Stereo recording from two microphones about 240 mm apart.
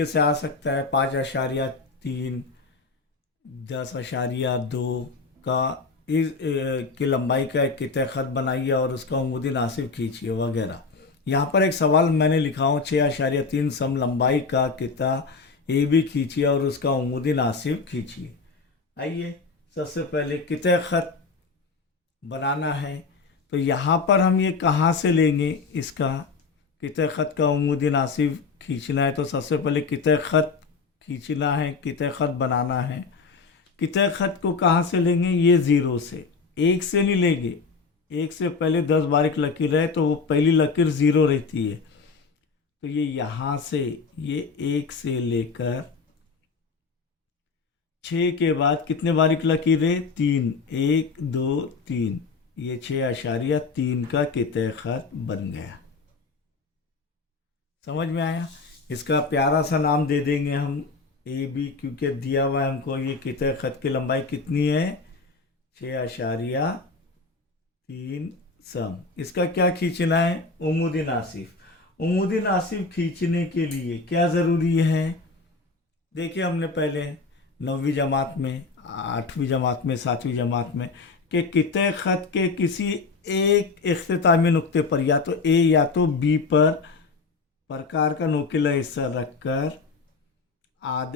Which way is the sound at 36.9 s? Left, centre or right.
Left.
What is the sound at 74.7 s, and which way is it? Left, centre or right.
Speech, left.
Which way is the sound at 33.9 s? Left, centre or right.
Left.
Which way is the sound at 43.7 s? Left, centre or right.
Left.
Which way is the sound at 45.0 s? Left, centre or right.
Left.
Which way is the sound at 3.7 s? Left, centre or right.
Left.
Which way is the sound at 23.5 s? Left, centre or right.
Left.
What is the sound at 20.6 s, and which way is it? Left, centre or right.
Speech, left.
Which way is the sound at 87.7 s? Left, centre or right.
Left.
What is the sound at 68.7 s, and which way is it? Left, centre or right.
Speech, left.